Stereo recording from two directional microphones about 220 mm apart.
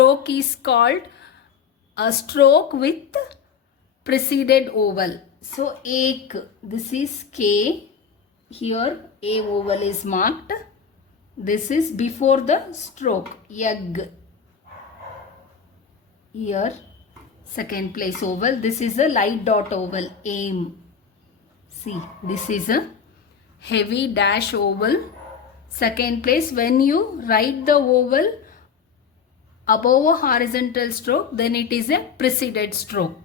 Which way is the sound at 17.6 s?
40° left (ahead or behind).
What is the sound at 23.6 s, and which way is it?
A woman's voice, 50° left (ahead or behind).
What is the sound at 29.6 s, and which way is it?
A woman's voice, 40° left (ahead or behind).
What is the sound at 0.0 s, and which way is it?
A woman's voice, 50° left (ahead or behind).